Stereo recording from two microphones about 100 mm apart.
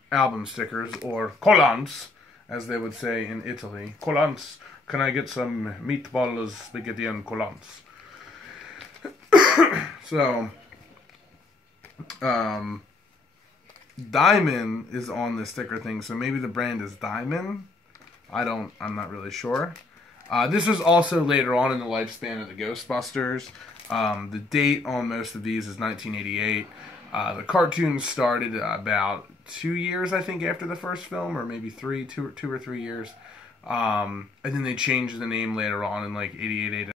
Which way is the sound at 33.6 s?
10° right (ahead or behind).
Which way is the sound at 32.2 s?
5° left (ahead or behind).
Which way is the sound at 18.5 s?
Centre (ahead or behind).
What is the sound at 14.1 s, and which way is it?
Speech, centre (ahead or behind).